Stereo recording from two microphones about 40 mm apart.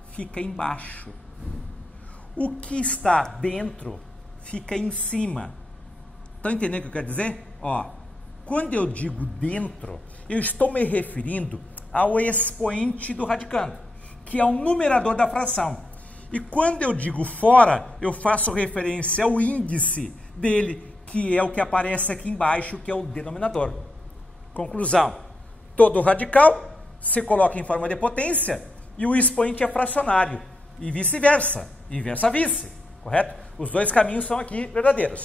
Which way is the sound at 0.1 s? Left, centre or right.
Left.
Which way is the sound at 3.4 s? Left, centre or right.
Left.